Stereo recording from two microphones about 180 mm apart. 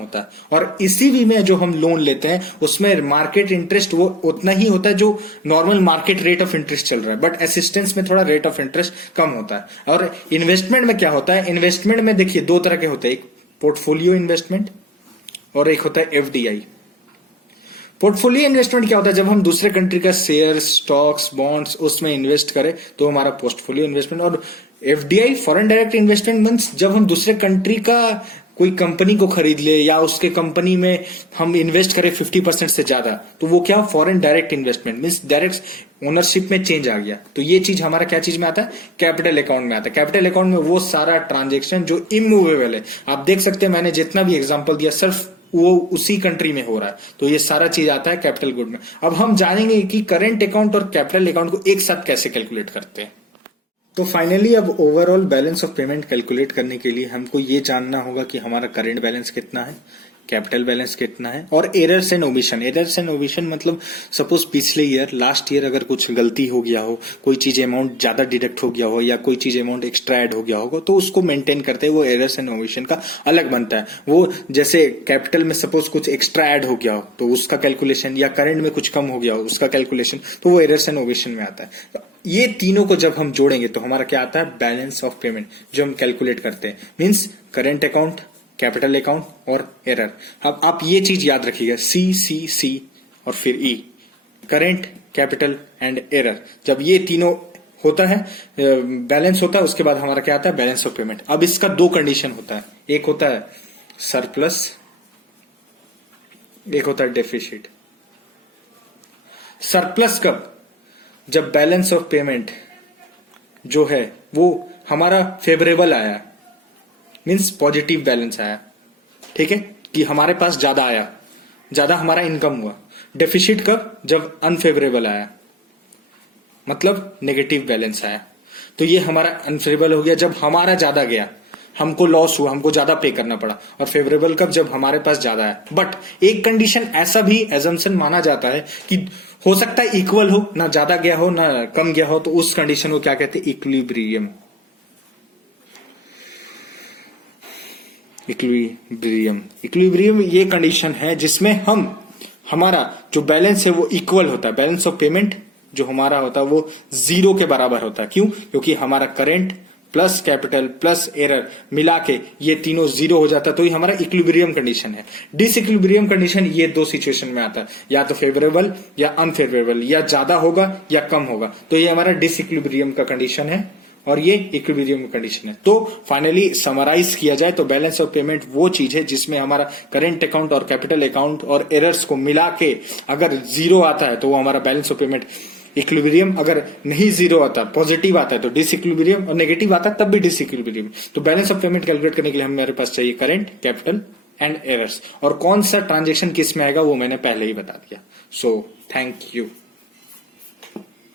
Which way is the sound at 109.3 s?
60° left (ahead or behind).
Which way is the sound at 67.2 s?
55° left (ahead or behind).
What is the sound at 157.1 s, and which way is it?
Speech, 45° left (ahead or behind).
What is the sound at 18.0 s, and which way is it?
A man's voice, 60° left (ahead or behind).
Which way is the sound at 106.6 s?
60° left (ahead or behind).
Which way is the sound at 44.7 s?
55° left (ahead or behind).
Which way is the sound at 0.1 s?
55° left (ahead or behind).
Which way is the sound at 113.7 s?
60° left (ahead or behind).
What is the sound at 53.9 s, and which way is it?
Speech, 60° left (ahead or behind).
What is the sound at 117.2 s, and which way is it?
Speech, 60° left (ahead or behind).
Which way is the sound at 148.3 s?
50° left (ahead or behind).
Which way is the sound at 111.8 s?
60° left (ahead or behind).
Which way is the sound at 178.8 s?
50° left (ahead or behind).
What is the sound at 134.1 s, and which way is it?
Speech, 55° left (ahead or behind).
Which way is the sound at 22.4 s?
55° left (ahead or behind).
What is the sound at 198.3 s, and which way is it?
Speech, 60° left (ahead or behind).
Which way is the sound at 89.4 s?
60° left (ahead or behind).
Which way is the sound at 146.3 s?
65° left (ahead or behind).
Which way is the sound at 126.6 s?
55° left (ahead or behind).